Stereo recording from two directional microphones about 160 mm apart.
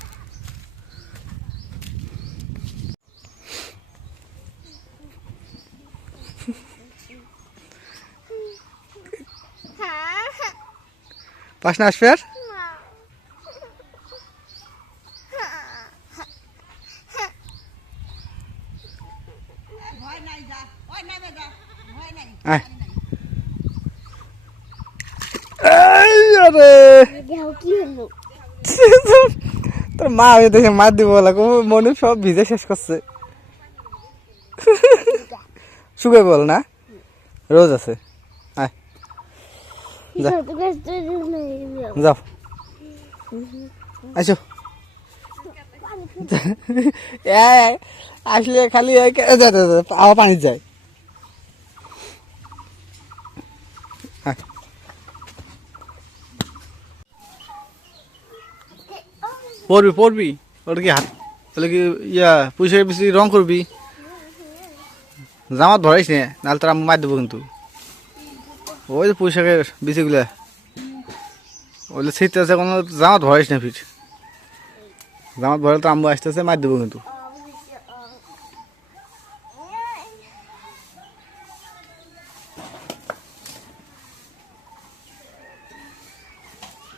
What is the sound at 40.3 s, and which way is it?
Speech, 15° right (ahead or behind).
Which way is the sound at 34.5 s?
10° left (ahead or behind).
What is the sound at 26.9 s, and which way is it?
Speech, 10° left (ahead or behind).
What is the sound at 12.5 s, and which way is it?
Babbling, 20° left (ahead or behind).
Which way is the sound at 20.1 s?
40° right (ahead or behind).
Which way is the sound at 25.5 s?
25° left (ahead or behind).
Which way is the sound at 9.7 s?
20° left (ahead or behind).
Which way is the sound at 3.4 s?
5° right (ahead or behind).